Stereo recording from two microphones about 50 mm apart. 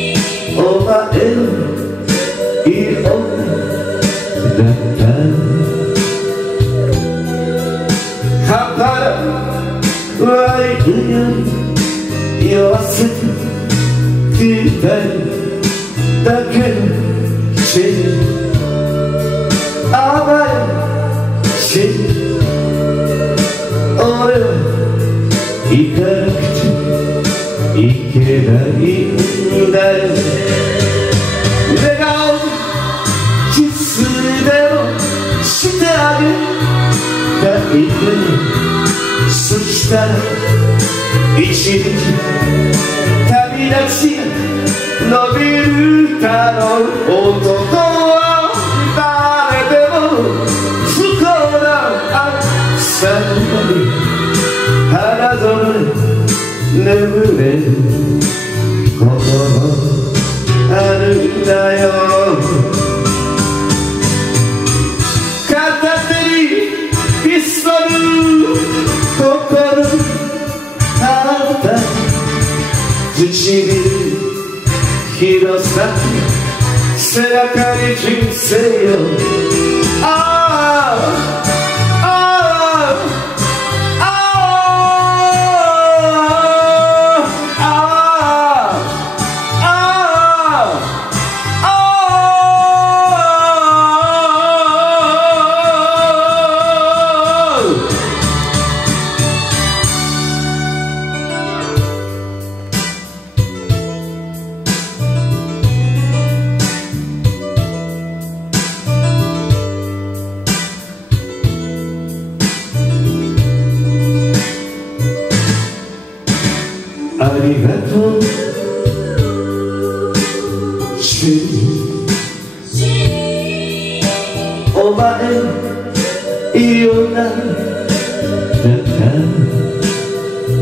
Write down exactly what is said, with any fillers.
Och vad är i åldern Kampara Laiguinha Eu aceito que vem daquele cheiro Ah, vai cheiro Ora E caracte E queda ainda Legal Que se deram Chitade Da igreja Sustada E chique Tabi dachi Nobiru taro Otoko wa Dare demo Fukoda Asari Harazoru Nemureru Kokoro Aru da yo Katate ni Pistoru Kokoro Hata Tsuchibiru Hirosaki Seraka ni jinsei yo Ah Ah Arigato Shi Omae Iona Daka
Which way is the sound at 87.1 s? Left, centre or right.
Left.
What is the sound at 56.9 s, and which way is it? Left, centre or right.
Music, centre.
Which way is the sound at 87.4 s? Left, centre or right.
Left.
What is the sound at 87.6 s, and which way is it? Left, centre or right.
Music, left.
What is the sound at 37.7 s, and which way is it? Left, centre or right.
Music, centre.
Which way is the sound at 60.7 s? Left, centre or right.
Left.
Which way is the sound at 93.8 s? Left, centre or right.
Centre.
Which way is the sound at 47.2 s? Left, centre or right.
Left.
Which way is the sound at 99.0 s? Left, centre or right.
Centre.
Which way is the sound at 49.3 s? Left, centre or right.
Left.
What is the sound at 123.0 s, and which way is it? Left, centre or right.
Music, left.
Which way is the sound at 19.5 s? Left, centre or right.
Left.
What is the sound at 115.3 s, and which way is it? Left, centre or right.
Music, left.